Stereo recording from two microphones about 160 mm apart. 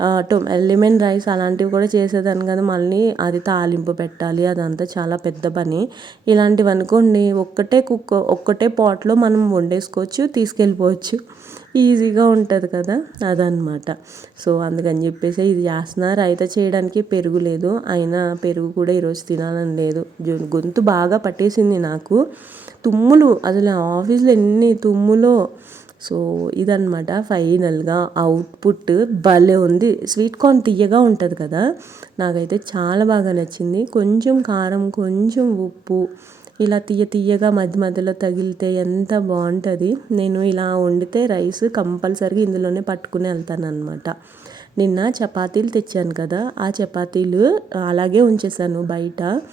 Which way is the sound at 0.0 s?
25° right (ahead or behind).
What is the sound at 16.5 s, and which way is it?
A woman's voice, 25° right (ahead or behind).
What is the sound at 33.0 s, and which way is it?
Speech, 30° right (ahead or behind).